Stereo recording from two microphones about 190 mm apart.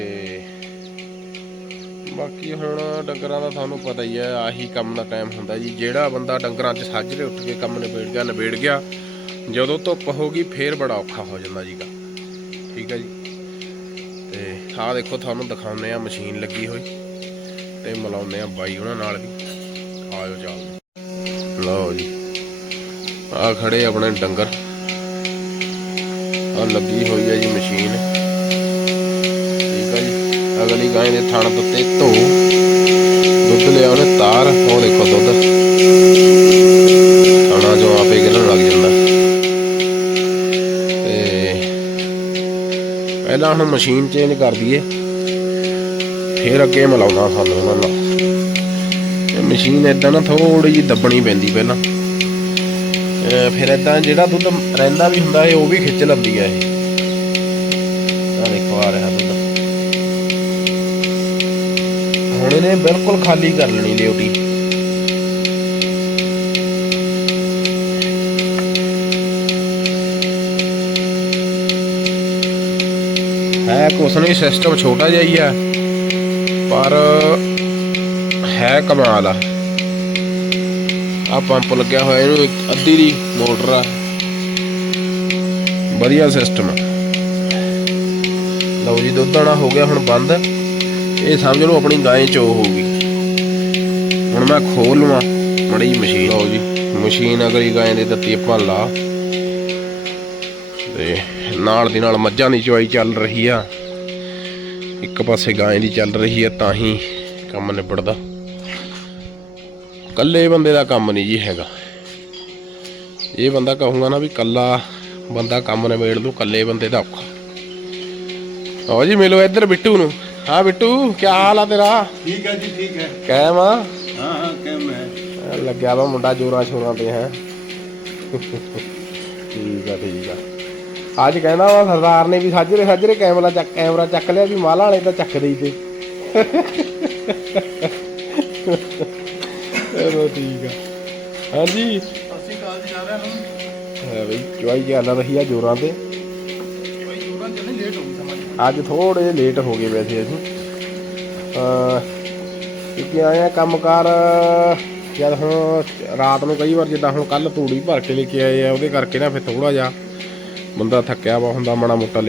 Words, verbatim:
ਬਾਕੀ ਹੁਣ ਡੰਗਰਾਂ ਦਾ ਤੁਹਾਨੂੰ ਪਤਾ ਹੀ ਹੈ, ਆਹੀ ਕੰਮ ਦਾ ਟਾਈਮ ਹੁੰਦਾ ਜੀ। ਜਿਹੜਾ ਬੰਦਾ ਡੰਗਰਾਂ 'ਚ ਸਾਜਰੇ ਉੱਠ ਕੇ ਕੰਮ ਨਿਬੇੜ ਗਿਆ ਨਿਬੇੜ ਗਿਆ ਜਦੋਂ ਧੁੱਪ ਹੋ ਗਈ ਫੇਰ ਬੜਾ ਔਖਾ ਹੋ ਜਾਂਦਾ ਜੀ ਗਾ। ਠੀਕ ਹੈ ਜੀ। ਤੇ ਆਹ ਦੇਖੋ ਤੁਹਾਨੂੰ ਦਿਖਾਉਂਦੇ ਆ ਮਸ਼ੀਨ ਲੱਗੀ ਹੋਈ ਤੇ ਮਿਲਾਉਂਦੇ ਆ ਬਾਈ ਉਹਨਾਂ ਨਾਲ ਵੀ। ਆਇਓ ਚੱਲਦੇ। ਲਓ ਜੀ ਆ ਖੜੇ ਆਪਣੇ ਡੰਗਰ, ਆ ਲੱਗੀ ਹੋਈ ਹੈ ਜੀ ਮਸ਼ੀਨ। ਠੀਕ ਹੈ ਜੀ। ਅਗਲੀ ਗਾਂ ਦੇ ਥਣ ਦਿੱਤੇ ਧੋ, ਦੁੱਧ ਲਿਆ ਉਹਨੇ ਤਾਰ। ਉਹ ਦੇਖੋ ਦੁੱਧ ਥਣਾ ਜੋ ਆਪੇ ਗਿਰਨ ਲੱਗ ਜਾਂਦਾ। ਤੇ ਪਹਿਲਾਂ ਹੁਣ ਮਸ਼ੀਨ ਚੇਂਜ ਕਰ ਦਈਏ ਫਿਰ ਅੱਗੇ ਮਿਲਾਉਣਾ ਸਾਨੂੰ ਉਹਨਾਂ ਨਾਲ। ਇਹ ਮਸ਼ੀਨ ਇੱਦਾਂ ਨਾ ਥੋੜ੍ਹੀ ਜਿਹੀ ਦੱਬਣੀ ਪੈਂਦੀ ਪਹਿਲਾਂ, ਫਿਰ ਇੱਦਾਂ ਜਿਹੜਾ ਦੁੱਧ ਰਹਿੰਦਾ ਵੀ ਹੁੰਦਾ ਹੈ ਉਹ ਵੀ ਖਿੱਚ ਲੈਂਦੀ ਹੈ। ਇਹ ਦੇਖੋ ਆ ਰਿਹਾ ਦੁੱਧ। ਹੁਣ ਇਹਨੇ ਬਿਲਕੁਲ ਖਾਲੀ ਕਰ ਲੈਣੀ ਡਿਊਟੀ। ਹੈ ਕੁਛ ਨਹੀਂ, ਸਿਸਟਮ ਛੋਟਾ ਜਿਹਾ ਹੀ ਆ ਪਰ ਹੈ ਕਮਾਲ ਆ। ਆ ਪੰਪ ਲੱਗਿਆ ਹੋਇਆ, ਇਹਨੂੰ ਅੱਧੀ ਦੀ ਮੋਟਰ ਆ, ਵਧੀਆ ਸਿਸਟਮ ਆ। ਲਓ ਜੀ ਦੁੱਧ ਆਣਾ ਹੋ ਗਿਆ ਹੁਣ ਬੰਦ। ਇਹ ਸਮਝ ਲਓ ਆਪਣੀ ਗਾਂ ਚੋ ਹੋਊਗੀ। ਹੁਣ ਮੈਂ ਖੋਲ ਲਵਾਂ ਮੜੀ ਜੀ ਮਸ਼ੀਨ। ਲਓ ਜੀ ਮਸ਼ੀਨ ਅਗਲੀ ਗਾਂ ਦੇ ਦਿੱਤੀ ਆਪਾਂ ਲਾ, ਤੇ ਨਾਲ ਦੀ ਨਾਲ ਮੱਝਾਂ ਦੀ ਚਵਾਈ ਚੱਲ ਰਹੀ ਆ, ਇੱਕ ਪਾਸੇ ਗਾਂ ਦੀ ਚੱਲ ਰਹੀ ਆ, ਤਾਂ ਹੀ ਕੰਮ ਨਿਬੜਦਾ। ਕੱਲੇ ਬੰਦੇ ਦਾ ਕੰਮ ਨਹੀਂ ਜੀ ਹੈਗਾ। ਇਹ ਬੰਦਾ ਕਹੂੰਗਾ ਨਾ ਵੀ ਕੱਲਾ ਬੰਦਾ ਕੰਮ ਨਿਬੇੜ ਦੂ, ਕੱਲੇ ਬੰਦੇ ਦਾ ਔਖਾ। ਆਓ ਜੀ ਮਿਲੋ ਇੱਧਰ ਬਿੱਟੂ ਨੂੰ। हाँ बिट्टू क्या हाल है तेरा? ठीक है जी ठीक है। कैम हाँ हाँ हाँ कैम है। लग गया वा मुंडा जोरा शोरा पे है। ठीक है ठीक है। आज कहना वा सरदार ने भी साजरे साजरे कैमरा चक कैमरा चक लिया भी माला वाले तो चक दी थे। चलो ठीक है। हाँ जी है भाई चवाई चल रही है जोरां ते। ਅੱਜ ਥੋੜੇ ਜਿਹੇ ਲੇਟ ਹੋ ਗਏ ਵੈਸੇ ਅਸੀਂ, ਕਿਉਂਕਿ ਆਏ ਆ ਕੰਮਕਾਰ ਜਦ ਹੁਣ ਰਾਤ ਨੂੰ ਕਈ ਵਾਰ ਜਿੱਦਾਂ ਹੁਣ ਕੱਲ੍ਹ ਤੂੜੀ ਭਰ ਕੇ ਲੈ ਕੇ ਆਏ ਆ, ਉਹਦੇ ਕਰਕੇ ਨਾ ਫਿਰ ਥੋੜ੍ਹਾ ਜਿਹਾ ਬੰਦਾ ਥੱਕਿਆ ਵਾ ਹੁੰਦਾ ਮਾੜਾ ਮੋਟਾ।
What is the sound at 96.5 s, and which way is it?
Speech, 5° right (ahead or behind).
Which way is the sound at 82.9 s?
35° left (ahead or behind).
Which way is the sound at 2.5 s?
Centre (ahead or behind).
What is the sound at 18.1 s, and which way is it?
Speech, 5° right (ahead or behind).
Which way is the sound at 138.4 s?
10° left (ahead or behind).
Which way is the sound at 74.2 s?
5° right (ahead or behind).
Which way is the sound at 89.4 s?
15° left (ahead or behind).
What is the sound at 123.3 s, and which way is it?
A man's voice, 5° left (ahead or behind).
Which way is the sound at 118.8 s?
Centre (ahead or behind).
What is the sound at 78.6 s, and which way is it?
Speech, centre (ahead or behind).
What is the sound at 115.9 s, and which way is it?
A man's voice, 5° left (ahead or behind).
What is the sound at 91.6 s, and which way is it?
Speech, 15° left (ahead or behind).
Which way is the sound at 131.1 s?
10° left (ahead or behind).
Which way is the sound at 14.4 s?
Centre (ahead or behind).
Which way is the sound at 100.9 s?
5° left (ahead or behind).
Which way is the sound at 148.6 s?
10° left (ahead or behind).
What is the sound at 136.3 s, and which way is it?
Speech, 10° left (ahead or behind).